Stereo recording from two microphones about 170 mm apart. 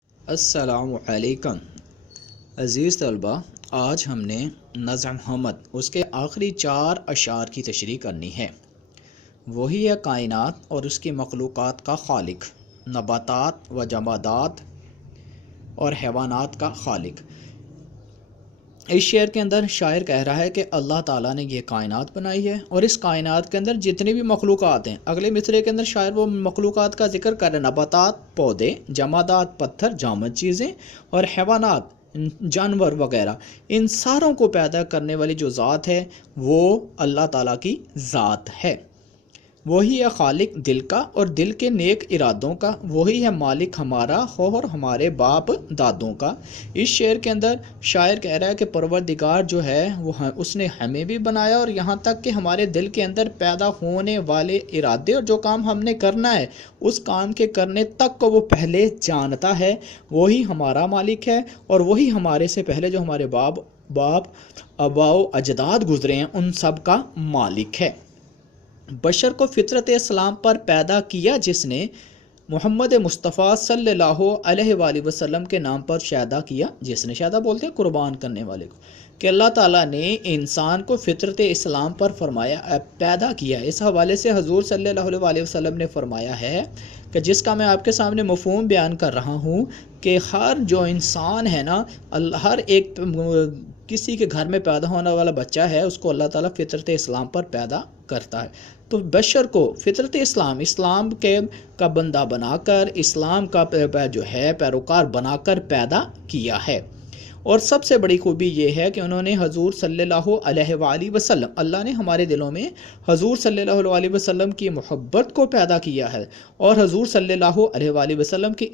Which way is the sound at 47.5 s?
45° left (ahead or behind).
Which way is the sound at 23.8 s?
45° left (ahead or behind).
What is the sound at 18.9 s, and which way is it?
Speech, 45° left (ahead or behind).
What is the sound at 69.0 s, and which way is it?
Speech, 45° left (ahead or behind).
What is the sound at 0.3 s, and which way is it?
Speech, 50° left (ahead or behind).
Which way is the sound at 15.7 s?
45° left (ahead or behind).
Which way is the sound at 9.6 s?
50° left (ahead or behind).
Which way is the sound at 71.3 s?
40° left (ahead or behind).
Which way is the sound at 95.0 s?
40° left (ahead or behind).